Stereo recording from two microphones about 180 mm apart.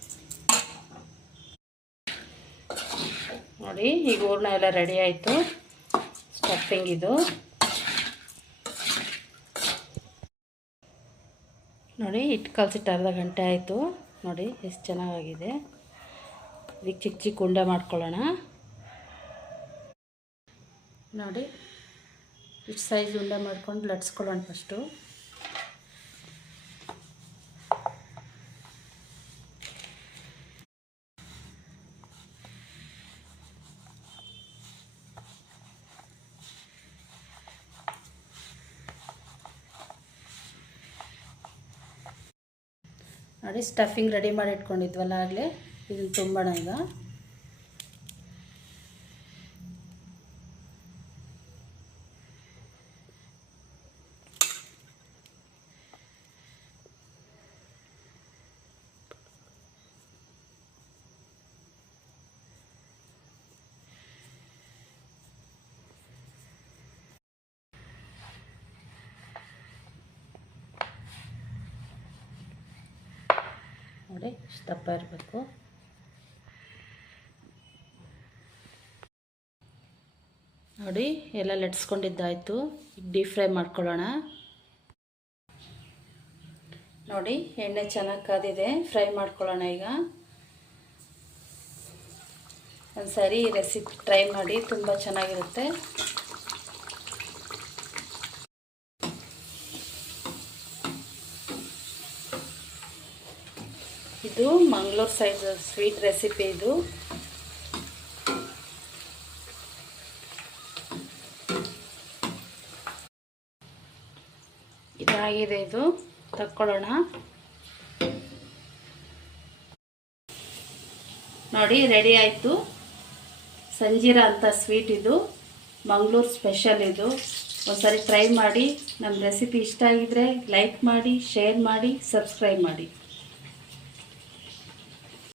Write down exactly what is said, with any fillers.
ನೋಡಿ ಈಗ ಹೂರಣ ಎಲ್ಲ ರೆಡಿ ಆಯಿತು. ಸ್ಟಫಿಂಗ್ ಇದು ನೋಡಿ, ಹಿಟ್ಟು ಕಲಸಿಟ್ಟು ಅರ್ಧ ಗಂಟೆ ಆಯಿತು. ನೋಡಿ ಎಷ್ಟು ಚೆನ್ನಾಗಿದೆ. ಇದಕ್ಕೆ ಚಿಕ್ಕ ಚಿಕ್ಕ ಉಂಡೆ ಮಾಡ್ಕೊಳ್ಳೋಣ. ನೋಡಿ ಇಷ್ಟು ಸೈಜ್ ಉಂಡೆ ಮಾಡ್ಕೊಂಡು ಲಟ್ಸ್ಕೊಳ್ಳೋಣ ಫಸ್ಟು. ನೋಡಿ ಸ್ಟಫಿಂಗ್ ರೆಡಿ ಮಾಡಿ ಇಟ್ಕೊಂಡಿದ್ವಲ್ಲ ಆಗಲೇ, ಇದನ್ನು ತುಂಬೋಣ ಈಗ. ನೋಡಿ ಇಷ್ಟು ದಪ್ಪ ಇರಬೇಕು. ನೋಡಿ ಎಲ್ಲ ಲಟ್ಸ್ಕೊಂಡಿದ್ದಾಯಿತು. ಈಗ ಡೀಪ್ ಫ್ರೈ ಮಾಡ್ಕೊಳ್ಳೋಣ. ನೋಡಿ ಎಣ್ಣೆ ಚೆನ್ನಾಗಿ ಕಾದಿದೆ, ಫ್ರೈ ಮಾಡ್ಕೊಳ್ಳೋಣ ಈಗ. ಒಂದು ಸಾರಿ ಈ ರೆಸಿಪಿ ಟ್ರೈ ಮಾಡಿ, ತುಂಬ ಚೆನ್ನಾಗಿರುತ್ತೆ. ಇದು ಮಂಗಳೂರು ಸೈಡ್ ಸ್ವೀಟ್ ರೆಸಿಪಿ ಇದು. ಇದಾಗಿದೆ, ಇದು ತಕ್ಕೊಳ್ಳೋಣ. ನೋಡಿ ರೆಡಿ ಆಯಿತು. ಸಂಜೀರಾ ಅಂತ ಸ್ವೀಟ್ ಇದು, ಮಂಗಳೂರು ಸ್ಪೆಷಲ್ ಇದು. ಒಂದ್ಸರಿ ಟ್ರೈ ಮಾಡಿ. ನಮ್ಮ ರೆಸಿಪಿ ಇಷ್ಟ ಆಗಿದ್ರೆ ಲೈಕ್ ಮಾಡಿ, ಶೇರ್ ಮಾಡಿ, ಸಬ್ಸ್ಕ್ರೈಬ್ ಮಾಡಿ.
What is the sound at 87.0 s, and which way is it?
A woman's voice, 10° left (ahead or behind).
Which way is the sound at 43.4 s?
10° left (ahead or behind).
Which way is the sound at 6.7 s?
10° left (ahead or behind).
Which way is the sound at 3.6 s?
10° left (ahead or behind).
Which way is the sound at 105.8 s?
10° left (ahead or behind).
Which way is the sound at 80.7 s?
5° left (ahead or behind).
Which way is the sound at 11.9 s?
5° left (ahead or behind).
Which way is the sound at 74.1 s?
25° left (ahead or behind).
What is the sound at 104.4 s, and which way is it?
Frying, 10° left (ahead or behind).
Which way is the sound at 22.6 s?
25° left (ahead or behind).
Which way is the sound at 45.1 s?
15° left (ahead or behind).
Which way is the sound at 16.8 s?
10° left (ahead or behind).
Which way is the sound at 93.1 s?
5° left (ahead or behind).